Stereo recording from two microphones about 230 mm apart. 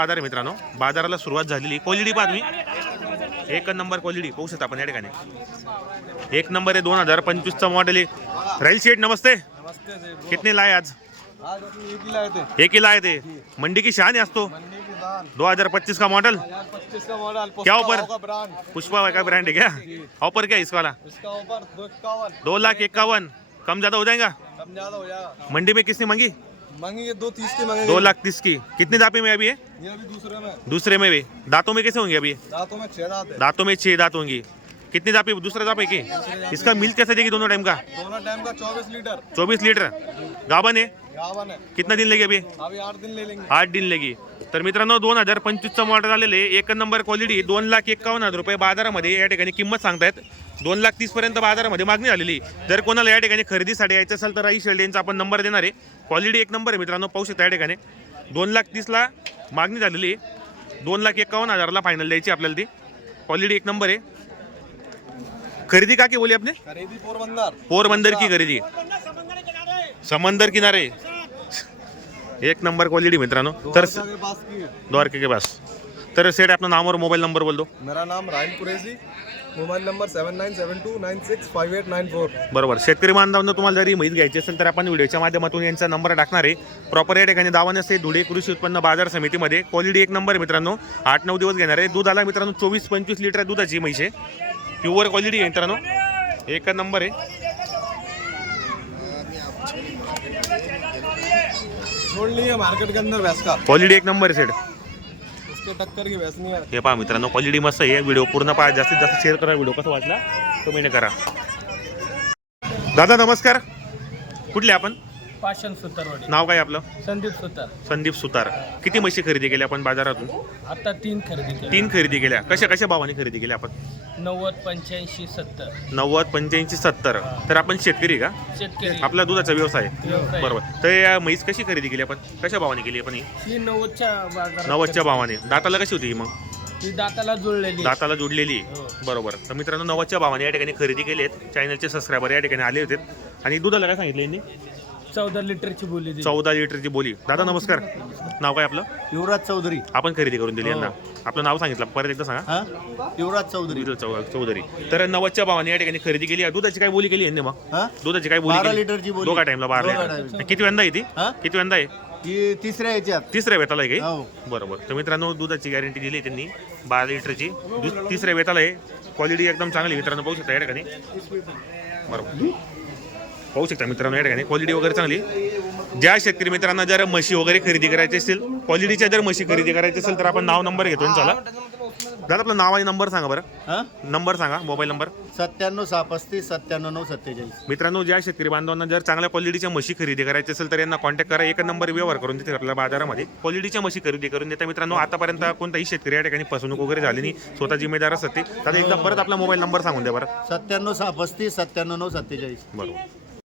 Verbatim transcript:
बाजार आहे मित्रांनो, बाजाराला सुरुवात झालेली. क्वालिटी पहा तुम्ही, एक नंबर क्वालिटी पाहू शकता आपण या ठिकाणी. एक नंबर आहे. दोन हजार पंचवीसचा मॉडेल आहे. राहील शेठ नमस्ते. कितने लाए आज? एक ही लाए थे. मंडी की शान असतो. दो हजार पच्चीस का मॉडल. क्या ऑफर? पुष्पा का ब्रांड है क्या? ऑफर क्या है इसका वाला? दो लाख इक्यावन. कम ज्यादा हो जाएगा? कम ज्यादा हो जाएगा. मंडी में किसने मांगी? मांगी दो तीस की मांगी. दो लाख तीस की. कितने दापे में अभी है? ये अभी दूसरे में. दूसरे में भी. दांतों में कैसे होंगे अभी? दांतों में छह दांत है. दांतों में छह दांत होंगी. कितनी दापे? दूसरे दापे की. इसका मिल्क कैसे देगी दोनों टाइम का? दोनों टाइम का चौबीस लीटर. चौबीस लीटर. गाभण है? गाभण है. कितना दिन लेगी अभी? अभी आठ दिन ले लेंगे. आठ दिन लेगी. तर मित्रांनो दोन हजार पंचवीसचा मॉडेल आलेले. एक नंबर क्वालिटी. दोन लाख एक्कावन्न हजार रुपये बाजारामध्ये या ठिकाणी किंमत सांगतायत. दोन लाख तीस पर्यंत बाजारामध्ये मागणी झालेली. जर कोणाला या ठिकाणी खरेदीसाठी यायचं असेल तर राई शेल्ड यांचा आपण नंबर देणार आहे. क्वालिटी एक नंबर आहे मित्रांनो, पाहू शकता या ठिकाणी. दोन लाख तीसला मागणी झालेली. दोन लाख एक्कावन्न हजारला फायनल द्यायची आपल्याला ती. क्वालिटी एक नंबर आहे. खरीदी का की बोली आपने? खरीदी पोरबंदर. पोरबंदर की खरीदी. समंदर किनारे. एक नंबर क्वालिटी मित्रांनो. तर द्वारके के पास. तर सेठ अपना नाम और मोबाइल नंबर बोल दो. मेरा नाम राहिल Qureshi. Mobile number seven nine seven to nine six five eight nine four. बरोबर. शेतकरी बांधवांना तुम्हाला जरी माहिती घ्यायची असेल तर आपण व्हिडिओच्या माध्यमातून यांचा नंबर टाकणार आहे. प्रॉपर या ठिकाणी दावा नसते. धुळे कृषी उत्पन्न बाजार समितीमध्ये. क्वालिटी एक नंबर मित्रांनो. आठ नऊ दिवस घेणार आहे. दूध आला मित्रांनो चोवीस पंचवीस लिटर दुधाची म्हैस आहे. प्युअर क्वालिटी आहे मित्रांनो. एक नंबर आहे. मार्केट के अंदर भैंस का क्वालिटी एक नंबर है सेठ. टक्कर की भैंस नहीं है. हे पहा मित्रांनो क्वालिटी मस्त आहे. व्हिडिओ पूर्ण पहा. जास्तीत जास्त शेअर करा. व्हिडिओ कसा वाटला कमेंट करा. दादा नमस्कार. कुठले आपण? पाषाण सुतारवाडी. नाव काय आपलं? संदीप सुतार. संदीप सुतार. किती म्हशी खरेदी केल्या आपण बाजारातून? आता तीन खरेदी केल्या. तीन खरेदी केल्या. कशा कशा भावाने खरेदी केल्या आपण? नव्वद पंच्याऐंशी सत्तर. नव्वद पंच्याऐंशी सत्तर. तर आपण शेतकरी का? शेतकरी. आपला दुधाचा व्यवसाय. बरोबर. तर या म्हैस कशी खरेदी केली आपण? कशा भावाने केली आपण ही? नव्वदच्या बाजारात. नव्वदच्या भावाने. दाताला कशी होती मग? ती दाताला जोडलेली. दाताला जोडलेली. बरोबर. तर मित्रांनो नव्वदच्या भावाने या ठिकाणी खरेदी केली आहेत. चॅनलचे सबस्क्रायबर या ठिकाणी आले होते. आणि दुधाला काय सांगितलं यांनी? चौदा लिटरची बोली. चौदा लिटरची बोली. दादा नमस्कार. नाव काय आपलं? युवराज चौधरी. आपण खरेदी करून दिली यांना. आपलं नाव सांगितलं परत एकदा सांगा. युवराज चौधरी. चौधरी. तर नव्वदच्या भावाने या ठिकाणी खरेदी केली. दुधाची काय बोली केली यांनी मग? दुधाची काय बोली? बारा लिटरची बोली. दोघा टाइमला बारा लिटर. किती वेंदा आहे ती? किती वेंदा आहे? तिसऱ्या याच्यात. तिसऱ्या वेताला आहे काही. बरोबर. तर मित्रांनो दुधाची गॅरंटी दिली त्यांनी बारा लिटरची. तिसऱ्या वेताला आहे. क्वालिटी एकदम चांगली मित्रांनो, पाहू शकता या ठिकाणी. बरोबर पाहू शकता मित्रांनो या ठिकाणी क्वालिटी वगैरे चांगली. ज्या शेतकरी मित्रांना जर म्हशी वगैरे खरेदी करायची असेल, क्वालिटीच्या जर म्हशी खरेदी करायची असेल तर आपण नाव नंबर घेतो. चला दादा आपलं नाव आणि नंबर सांगा बरं. नंबर सांगा. मोबाईल नंबर सत्त्याण्णव सहा पस्तीस सत्त्याण्णव नऊ सत्तेचाळीस. मित्रांनो ज्या शेतकरी बांधवांना जर चांगल्या क्वालिटीच्या म्हशी खरेदी करायची असेल तर यांना कॉन्टॅक्ट करा. एक नंबर व्यवहार करून देते आपल्या बाजारामध्ये. क्वालिटीच्या म्हशी खरेदी करून देता मित्रांनो. आतापर्यंत कोणताही शेतकरी या ठिकाणी फसवणूक वगैरे झाली नाही. स्वतः जिम्मेदार असते. तर एकदा परत आपला मोबाईल नंबर सांगून द्या बरं. सत्त्याण्णव सहा पस्तीस सत्त्याण्णव नऊ सत्तेचाळीस. बरोबर.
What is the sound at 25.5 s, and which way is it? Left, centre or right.
A man's voice, centre.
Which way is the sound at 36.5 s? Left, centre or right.
Centre.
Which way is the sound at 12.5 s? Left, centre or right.
Centre.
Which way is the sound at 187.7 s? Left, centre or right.
Centre.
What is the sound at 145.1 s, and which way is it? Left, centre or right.
A man's voice, centre.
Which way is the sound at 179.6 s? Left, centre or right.
Right.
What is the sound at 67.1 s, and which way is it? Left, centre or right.
A man's voice, centre.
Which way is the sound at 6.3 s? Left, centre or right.
Centre.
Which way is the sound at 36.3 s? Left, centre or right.
Left.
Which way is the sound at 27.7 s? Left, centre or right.
Centre.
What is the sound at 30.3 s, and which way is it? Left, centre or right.
A man's voice, left.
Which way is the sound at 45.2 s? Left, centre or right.
Centre.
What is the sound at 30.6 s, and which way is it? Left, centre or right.
A man's voice, centre.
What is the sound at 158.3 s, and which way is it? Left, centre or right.
A man's voice, centre.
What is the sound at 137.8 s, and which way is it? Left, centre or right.
A man's voice, centre.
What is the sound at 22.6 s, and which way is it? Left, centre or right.
A man's voice, centre.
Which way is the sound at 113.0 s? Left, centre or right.
Centre.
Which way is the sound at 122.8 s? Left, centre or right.
Centre.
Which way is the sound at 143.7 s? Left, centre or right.
Left.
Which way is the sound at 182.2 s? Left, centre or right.
Centre.